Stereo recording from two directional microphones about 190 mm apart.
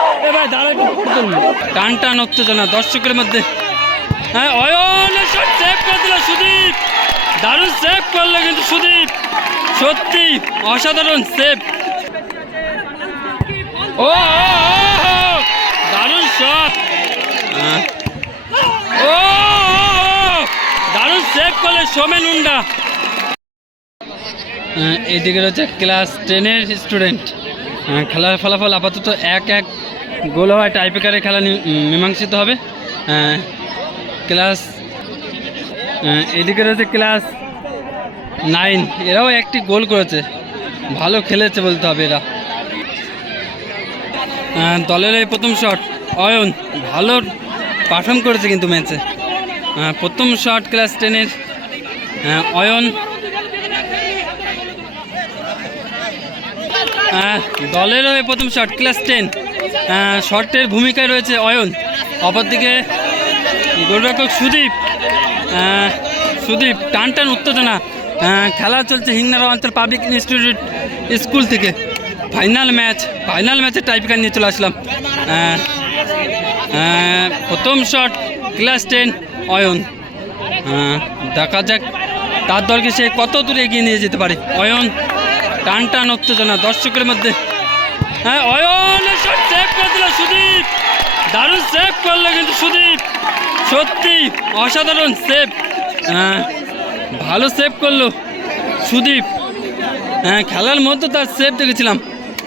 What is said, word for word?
টান টান উত্তেজনা দর্শকের মধ্যে। হ্যাঁ অয়নের শট সেভ করে দিল সুদীপ, দারুণ সেভ করলো কিন্তু সুদীপ, সত্যি অসাধারণ সেভ। ও দারুণ শট, ও দারুণ সেভ করলে সোমেন মুন্ডা। এইদিকে রয়েছে ক্লাস টেনের স্টুডেন্ট। খেলার ফলাফল আপাতত এক এক গোল হওয়ায় টাইব্রেকারে খেলা মীমাংসিত হবে। ক্লাস এদিকে রয়েছে ক্লাস নাইন, এরাও একটি গোল করেছে, ভালো খেলেছে বলতে হবে এরা। দলের এই প্রথম শট অয়ন ভালো পারফর্ম করেছে কিন্তু ম্যাচে। প্রথম শট ক্লাস টেনের অয়ন। দলের হয়ে প্রথম শট ক্লাস টেন, শটের ভূমিকায় রয়েছে অয়ন। অপরদিকে গোলরক্ষক সুদীপ, সুদীপ টান টান উত্তেজনা। খেলা চলছে হিংনারা অঞ্চল পাবলিক ইনস্টিটিউট স্কুল থেকে। ফাইনাল ম্যাচ, ফাইনাল ম্যাচে টাইব্রেকার নিয়ে চলে আসলাম। প্রথম শট ক্লাস টেন অয়ন, দেখা যাক তার দলকে সে কত দূরে এগিয়ে নিয়ে যেতে পারে। অয়ন টান টান উত্তেজনা দর্শকের মধ্যে। হ্যাঁ অয়নের শট সেভ করে দিল সুদীপ, দারুণ সেভ করলো কিন্তু সুদীপ, সত্যি অসাধারণ সেভ, ভালো সেভ করলো সুদীপ। হ্যাঁ খেলার মধ্যে তার সেভ দেখেছিলাম।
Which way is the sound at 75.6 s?
40° left (ahead or behind).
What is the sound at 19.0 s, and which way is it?
Baby cry, 5° left (ahead or behind).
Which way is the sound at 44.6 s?
Centre (ahead or behind).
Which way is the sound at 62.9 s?
50° left (ahead or behind).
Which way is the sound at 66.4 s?
Centre (ahead or behind).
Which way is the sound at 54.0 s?
50° left (ahead or behind).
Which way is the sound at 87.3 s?
60° left (ahead or behind).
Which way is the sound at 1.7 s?
Centre (ahead or behind).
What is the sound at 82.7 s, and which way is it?
Speech, centre (ahead or behind).